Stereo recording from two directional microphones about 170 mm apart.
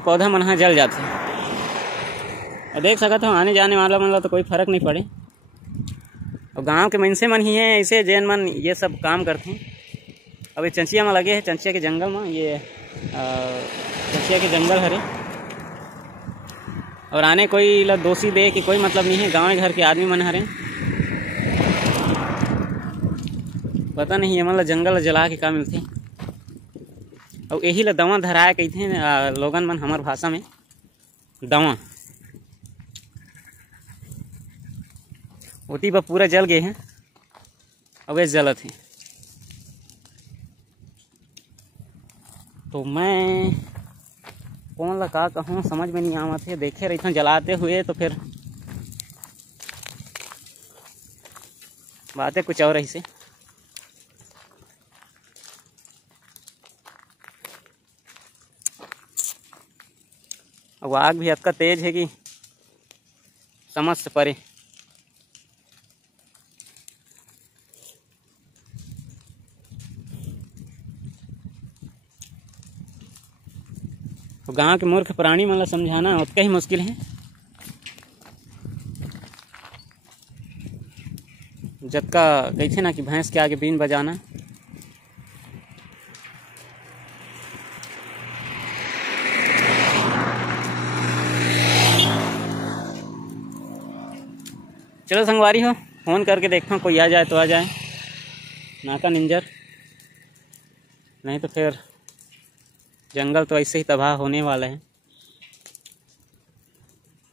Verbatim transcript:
पौधा मन ह जल जाथे। और देख सकत हो आने जाने वाला मन ला तो कोई फर्क नहीं पड़े। और गांव के मइनसे मन ही हैं ऐसे जैन मन ये सब काम करथे। अब ये चंचिया में लगे है, चंचिया के जंगल में, ये चंचिया के जंगल हरे। और आने कोई ला दोषी दे कि कोई मतलब नहीं है, गाँव घर के आदमी मन हरे। पता नहीं ये मन ला जंगल जला के का मिलथे। और यही ला दवा धराए कहथे लोगन मन हमार भाषा में, दवा। ओटी बा पूरा जल गए हैं, अब ये जलत है। तो मैं कौन ला का कहूँ समझ में नहीं आवत है। देखे रही जलाते हुए तो फिर बातें कुछ और ऐसे। अब आग भी इतना तेज है कि समझ से परे। तो गांव के मूर्ख प्राणी मन ला समझाना उतना ही मुश्किल है जतका कहते ना कि भैंस के आगे बीन बजाना। चलो संगवारी हो, फोन करके देखता हूँ कोई आ जाए तो आ जाए, नाका निंजर, नहीं तो फिर जंगल तो ऐसे ही तबाह होने वाला है।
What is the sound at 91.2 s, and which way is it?
Vehicle, 70° right (ahead or behind).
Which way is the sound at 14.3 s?
35° right (ahead or behind).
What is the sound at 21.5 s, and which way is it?
Vehicle, 70° right (ahead or behind).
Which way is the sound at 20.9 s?
60° right (ahead or behind).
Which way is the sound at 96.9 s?
30° right (ahead or behind).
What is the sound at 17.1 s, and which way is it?
Speech, 30° right (ahead or behind).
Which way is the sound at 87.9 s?
35° right (ahead or behind).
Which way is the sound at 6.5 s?
20° right (ahead or behind).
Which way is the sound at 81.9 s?
20° right (ahead or behind).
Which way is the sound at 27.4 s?
25° right (ahead or behind).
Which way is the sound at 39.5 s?
70° right (ahead or behind).